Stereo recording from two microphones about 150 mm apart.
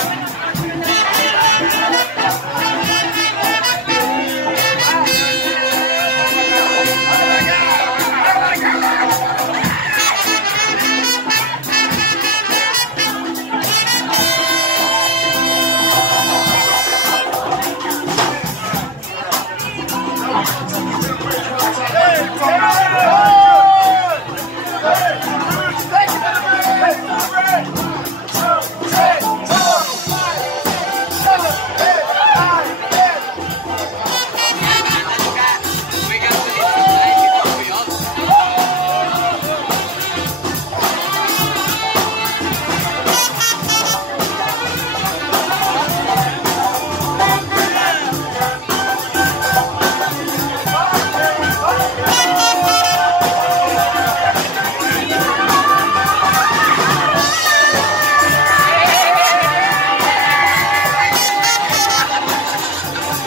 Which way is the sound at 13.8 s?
45° right (ahead or behind).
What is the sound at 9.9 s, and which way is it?
Music, 85° right.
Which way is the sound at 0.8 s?
50° right (ahead or behind).